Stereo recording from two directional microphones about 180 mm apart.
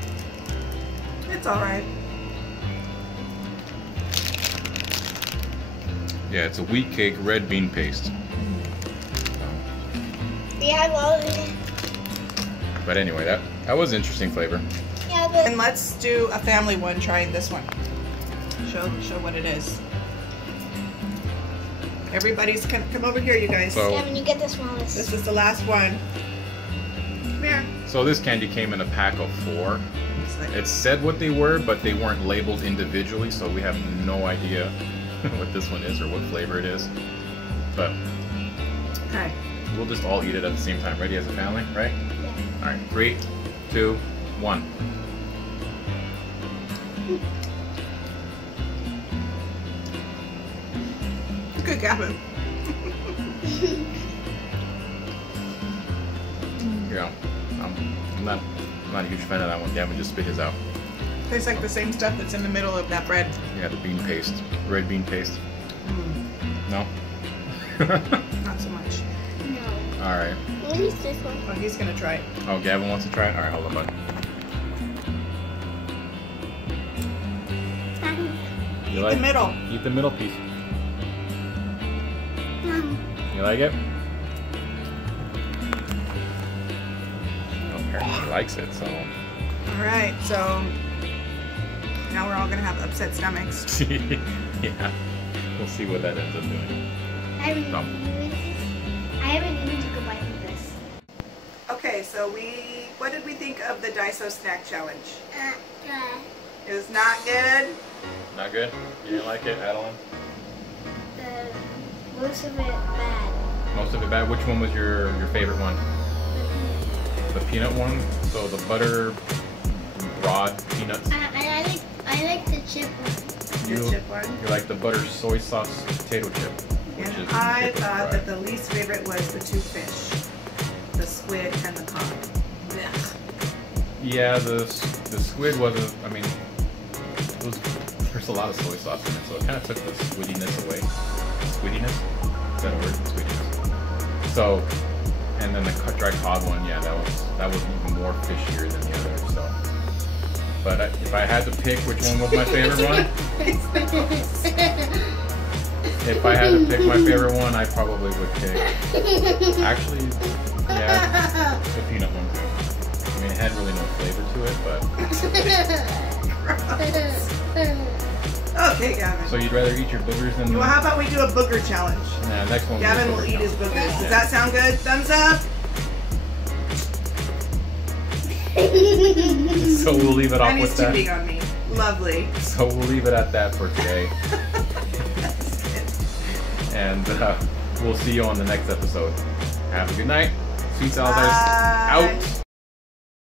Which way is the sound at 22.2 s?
40° right (ahead or behind).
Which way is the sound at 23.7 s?
5° left (ahead or behind).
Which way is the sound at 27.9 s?
5° left (ahead or behind).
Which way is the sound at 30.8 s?
10° left (ahead or behind).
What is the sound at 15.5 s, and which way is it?
Speech, 20° right (ahead or behind).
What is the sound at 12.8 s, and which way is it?
Speech, 10° left (ahead or behind).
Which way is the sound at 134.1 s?
10° left (ahead or behind).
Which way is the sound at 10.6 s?
5° left (ahead or behind).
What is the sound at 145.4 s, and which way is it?
Speech, centre (ahead or behind).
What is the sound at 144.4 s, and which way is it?
Speech, 10° left (ahead or behind).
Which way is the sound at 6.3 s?
5° left (ahead or behind).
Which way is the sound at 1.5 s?
20° right (ahead or behind).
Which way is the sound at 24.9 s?
45° right (ahead or behind).